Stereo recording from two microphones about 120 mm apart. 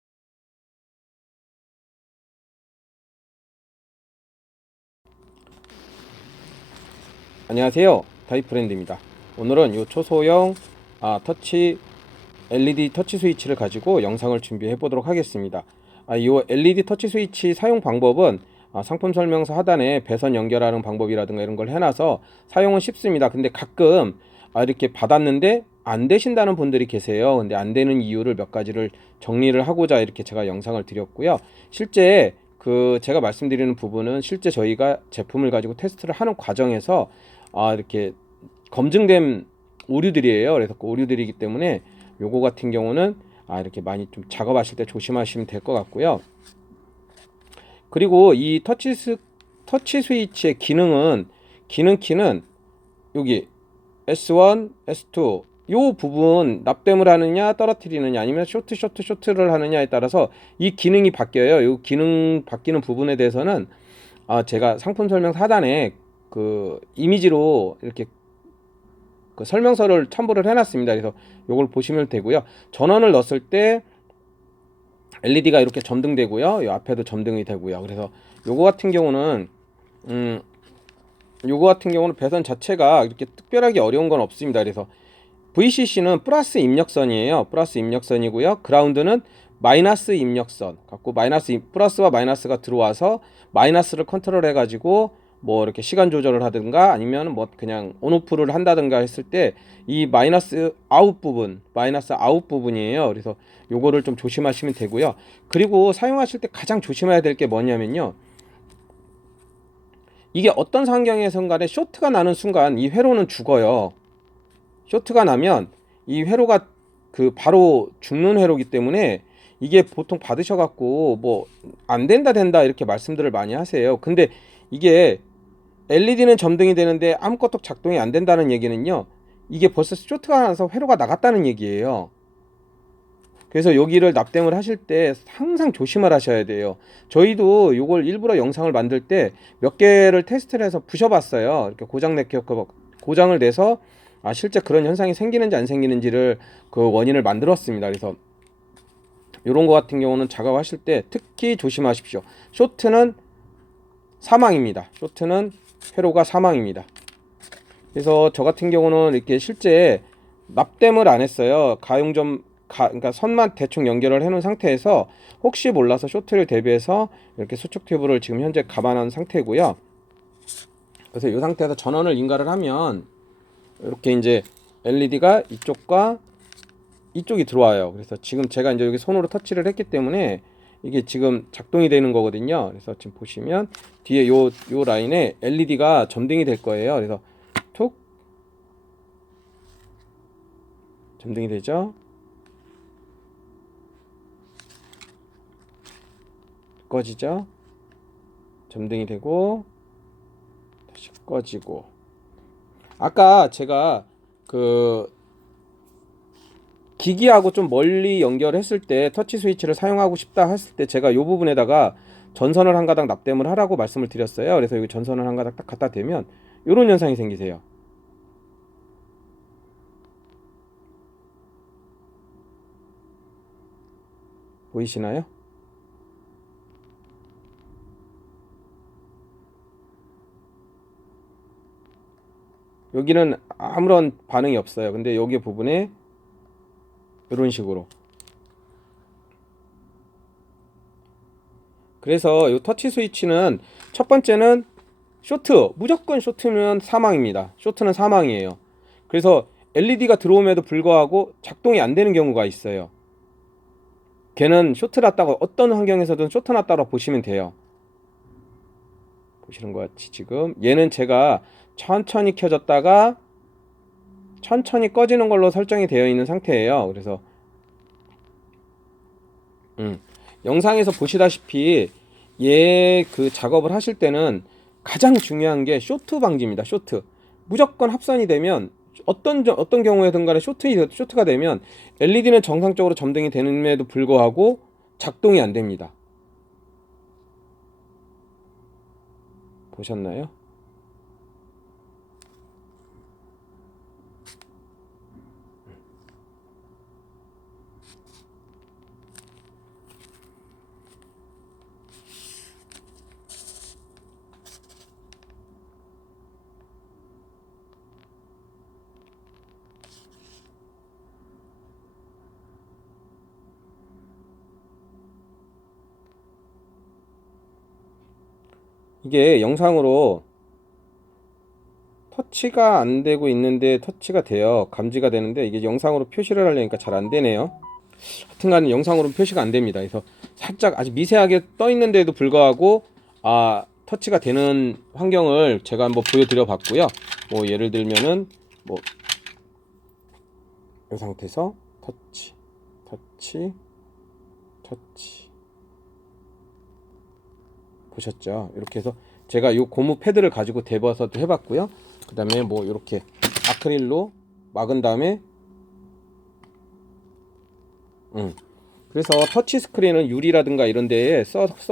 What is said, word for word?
안녕하세요, 다이프렌드입니다. 오늘은 이 초소형 아, 터치 엘이디 터치 스위치를 가지고 영상을 준비해 보도록 하겠습니다. 아, 이 엘이디 터치 스위치 사용 방법은 아, 상품 설명서 하단에 배선 연결하는 방법이라든가 이런 걸 해놔서 사용은 쉽습니다. 근데 가끔 아, 이렇게 받았는데 안 되신다는 분들이 계세요. 근데 안 되는 이유를 몇 가지를 정리를 하고자 이렇게 제가 영상을 드렸고요. 실제 그 제가 말씀드리는 부분은 실제 저희가 제품을 가지고 테스트를 하는 과정에서 아, 이렇게 검증된 오류들이에요. 그래서 그 오류들이기 때문에 요거 같은 경우는 아, 이렇게 많이 좀 작업하실 때 조심하시면 될 것 같고요. 그리고 이 터치 스, 터치 스위치의 기능은 기능 키는 여기 에스 원, 에스 투 요 부분 납땜을 하느냐 떨어뜨리느냐 아니면 쇼트 쇼트 쇼트를 하느냐에 따라서 이 기능이 바뀌어요. 요 기능 바뀌는 부분에 대해서는 아, 제가 상품 설명 하단에 그 이미지로 이렇게 그 설명서를 첨부를 해놨습니다. 그래서 요걸 보시면 되고요. 전원을 넣었을 때 엘이디가 이렇게 점등되고요. 요 앞에도 점등이 되고요. 그래서 요거 같은 경우는 음 요거 같은 경우는 배선 자체가 이렇게 특별하게 어려운 건 없습니다. 그래서 브이씨씨는 플러스 입력선이에요. 플러스 입력선이고요. 그라운드는 마이너스 입력선 갖고 마이너스 플러스와 마이너스가 들어와서 마이너스를 컨트롤 해가지고 뭐 이렇게 시간 조절을 하든가 아니면 뭐 그냥 온오프를 한다든가 했을 때 이 마이너스 아웃 부분 마이너스 아웃 부분이에요. 그래서 요거를 좀 조심하시면 되고요. 그리고 사용하실 때 가장 조심해야 될 게 뭐냐면요, 이게 어떤 환경에선 간에 쇼트가 나는 순간 이 회로는 죽어요. 쇼트가 나면 이 회로가 그 바로 죽는 회로이기 때문에 이게 보통 받으셔갖고 뭐 안 된다 된다 이렇게 말씀들을 많이 하세요. 근데 이게 엘이디는 점등이 되는데 아무것도 작동이 안 된다는 얘기는요, 이게 벌써 쇼트가 나서 회로가 나갔다는 얘기예요. 그래서 여기를 납땜을 하실 때 항상 조심을 하셔야 돼요. 저희도 이걸 일부러 영상을 만들 때 몇 개를 테스트를 해서 부셔봤어요. 이렇게 고장 내켜 고장을 내서 아, 실제 그런 현상이 생기는지 안 생기는지를 그 원인을 만들었습니다. 그래서 이런 거 같은 경우는 작업하실 때 특히 조심하십시오. 쇼트는 사망입니다. 쇼트는 회로가 사망입니다. 그래서 저 같은 경우는 이렇게 실제 납땜을 안 했어요. 가용점 가, 그러니까 선만 대충 연결을 해놓은 상태에서 혹시 몰라서 쇼트를 대비해서 이렇게 수축 튜브를 지금 현재 감안한 상태고요. 그래서 이 상태에서 전원을 인가를 하면 이렇게 이제 엘이디가 이쪽과 이쪽이 들어와요. 그래서 지금 제가 이제 여기 손으로 터치를 했기 때문에 이게 지금 작동이 되는 거거든요. 그래서 지금 보시면 뒤에 요, 요 라인에 엘이디가 점등이 될 거예요. 그래서 툭 점등이 되죠. 꺼지죠. 점등이 되고 다시 꺼지고. 아까 제가 그 기기하고 좀 멀리 연결했을 때 터치 스위치를 사용하고 싶다 했을 때 제가 이 부분에다가 전선을 한 가닥 납땜을 하라고 말씀을 드렸어요. 그래서 여기 전선을 한 가닥 딱 갖다 대면 이런 현상이 생기세요. 보이시나요? 여기는 아무런 반응이 없어요. 근데 여기 부분에 이런 식으로. 그래서 이 터치 스위치는 첫 번째는 쇼트, 무조건 쇼트면 사망입니다. 쇼트는 사망이에요. 그래서 엘이디가 들어옴에도 불구하고 작동이 안 되는 경우가 있어요. 걔는 쇼트 났다고, 어떤 환경에서든 쇼트 났다고 보시면 돼요. 보시는 것 같이 지금 얘는 제가 천천히 켜졌다가 천천히 꺼지는 걸로 설정이 되어 있는 상태예요. 그래서 음, 영상에서 보시다시피 얘 그 작업을 하실 때는 가장 중요한 게 쇼트 방지입니다. 쇼트. 무조건 합선이 되면 어떤 어떤 경우에든 간에 쇼트, 쇼트가 되면 엘이디는 정상적으로 점등이 되는데도 불구하고 작동이 안 됩니다. 보셨나요? 이게 영상으로 터치가 안 되고 있는데 터치가 돼요. 감지가 되는데 이게 영상으로 표시를 하려니까 잘 안 되네요. 하여튼간 영상으로는 표시가 안 됩니다. 그래서 살짝 아주 미세하게 떠 있는데도 불구하고 아 터치가 되는 환경을 제가 한번 보여드려 봤고요. 뭐 예를 들면은 뭐 이 상태에서 터치, 터치, 터치. 보셨죠? 이렇게 해서 제가 요 고무 패드를 가지고 대봐서도 해봤고요. 그 다음에 뭐 이렇게 아크릴로 막은 다음에 음. 그래서 터치 스크린은 유리라든가 이런 데에 써, 써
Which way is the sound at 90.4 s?
10° left (ahead or behind).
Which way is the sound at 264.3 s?
10° left (ahead or behind).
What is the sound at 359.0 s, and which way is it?
Cutlery, centre (ahead or behind).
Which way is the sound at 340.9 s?
25° left (ahead or behind).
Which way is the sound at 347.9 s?
20° left (ahead or behind).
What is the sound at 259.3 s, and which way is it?
Speech, 15° left (ahead or behind).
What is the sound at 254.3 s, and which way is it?
Speech, 10° left (ahead or behind).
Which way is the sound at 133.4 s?
10° left (ahead or behind).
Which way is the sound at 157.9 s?
15° left (ahead or behind).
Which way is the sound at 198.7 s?
10° left (ahead or behind).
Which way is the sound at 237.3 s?
15° left (ahead or behind).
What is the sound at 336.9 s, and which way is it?
Speech, 60° right (ahead or behind).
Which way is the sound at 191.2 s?
10° left (ahead or behind).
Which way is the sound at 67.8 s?
10° left (ahead or behind).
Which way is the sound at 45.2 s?
10° left (ahead or behind).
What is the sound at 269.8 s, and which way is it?
Speech, 15° left (ahead or behind).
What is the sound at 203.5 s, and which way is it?
Speech, 45° left (ahead or behind).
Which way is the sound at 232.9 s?
15° left (ahead or behind).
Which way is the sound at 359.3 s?
20° left (ahead or behind).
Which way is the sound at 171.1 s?
20° left (ahead or behind).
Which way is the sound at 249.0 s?
10° left (ahead or behind).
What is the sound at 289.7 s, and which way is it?
Speech, 15° left (ahead or behind).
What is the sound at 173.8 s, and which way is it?
Speech, 15° left (ahead or behind).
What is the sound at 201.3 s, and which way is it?
Speech, 10° left (ahead or behind).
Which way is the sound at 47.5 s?
10° left (ahead or behind).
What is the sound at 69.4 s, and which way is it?
Speech, 10° left (ahead or behind).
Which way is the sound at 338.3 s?
65° right (ahead or behind).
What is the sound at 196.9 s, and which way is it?
Speech, 10° left (ahead or behind).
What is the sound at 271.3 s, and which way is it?
Speech, 10° left (ahead or behind).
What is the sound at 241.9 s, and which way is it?
Speech, 15° left (ahead or behind).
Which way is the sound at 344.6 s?
20° left (ahead or behind).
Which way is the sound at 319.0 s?
15° left (ahead or behind).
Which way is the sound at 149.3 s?
10° left (ahead or behind).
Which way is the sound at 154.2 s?
5° left (ahead or behind).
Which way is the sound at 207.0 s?
15° left (ahead or behind).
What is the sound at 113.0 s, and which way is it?
Speech, 5° left (ahead or behind).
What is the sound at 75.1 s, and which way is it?
Speech, 10° left (ahead or behind).